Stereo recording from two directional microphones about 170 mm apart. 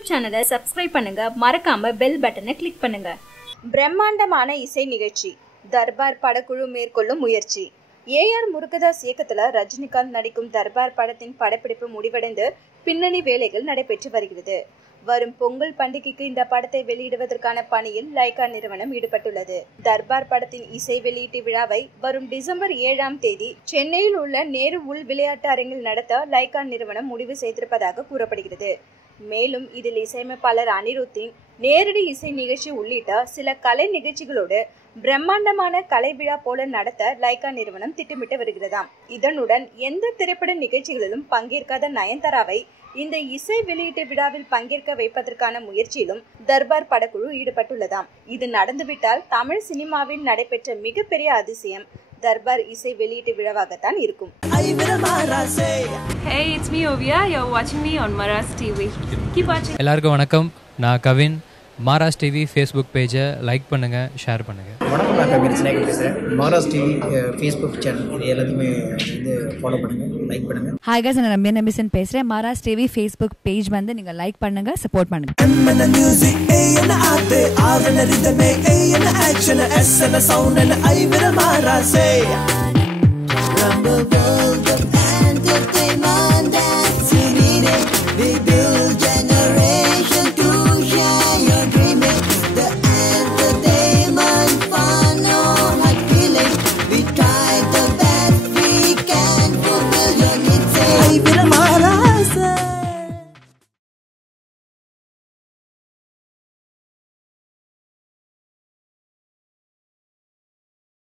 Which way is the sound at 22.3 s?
15° right (ahead or behind).